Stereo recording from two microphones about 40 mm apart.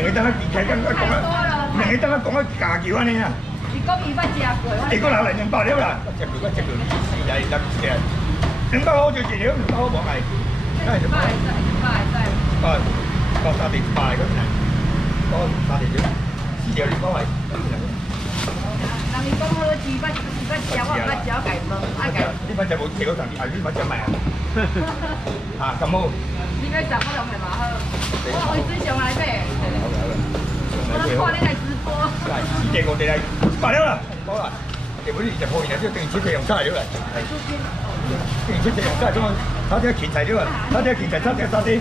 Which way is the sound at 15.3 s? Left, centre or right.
Left.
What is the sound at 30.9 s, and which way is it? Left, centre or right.
Speech, left.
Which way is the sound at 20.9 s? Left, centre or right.
Left.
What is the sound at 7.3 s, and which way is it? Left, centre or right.
Speech, left.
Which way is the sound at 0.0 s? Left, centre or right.
Left.